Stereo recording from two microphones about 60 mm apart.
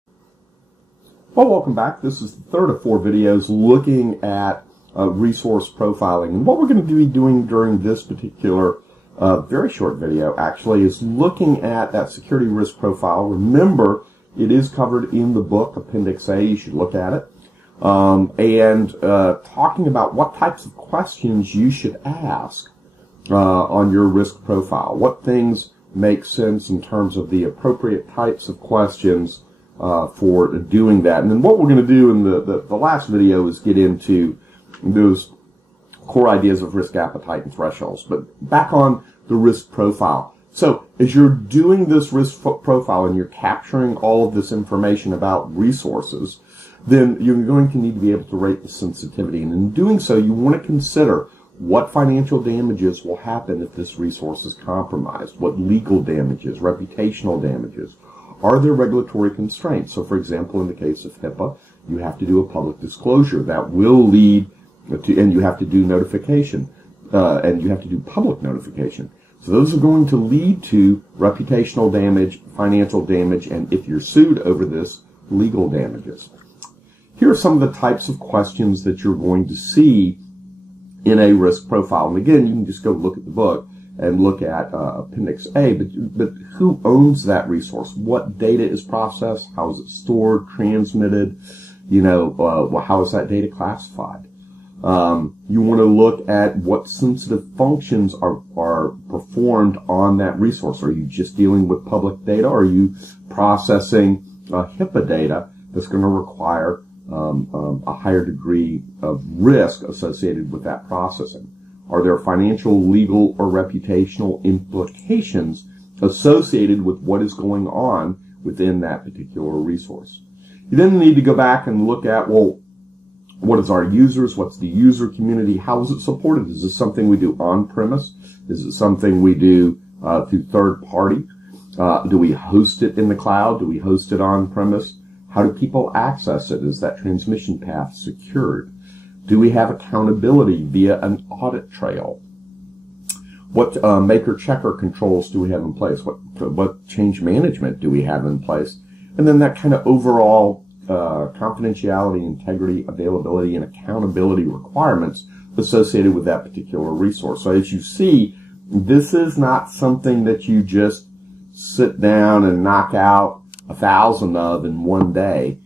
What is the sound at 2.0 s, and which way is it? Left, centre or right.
Speech, right.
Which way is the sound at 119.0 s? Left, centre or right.
Centre.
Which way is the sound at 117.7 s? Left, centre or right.
Right.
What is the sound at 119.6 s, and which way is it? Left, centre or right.
Speech, right.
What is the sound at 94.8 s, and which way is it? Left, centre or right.
Speech, right.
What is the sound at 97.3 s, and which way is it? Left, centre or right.
Speech, right.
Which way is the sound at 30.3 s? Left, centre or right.
Centre.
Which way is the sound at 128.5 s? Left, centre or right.
Right.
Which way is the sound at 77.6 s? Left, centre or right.
Right.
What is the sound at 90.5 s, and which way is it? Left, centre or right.
Speech, right.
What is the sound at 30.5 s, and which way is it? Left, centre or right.
Speech, right.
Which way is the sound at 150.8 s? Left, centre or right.
Right.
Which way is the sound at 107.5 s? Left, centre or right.
Centre.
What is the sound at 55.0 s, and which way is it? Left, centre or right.
Speech, right.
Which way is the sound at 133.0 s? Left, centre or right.
Centre.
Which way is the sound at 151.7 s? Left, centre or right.
Right.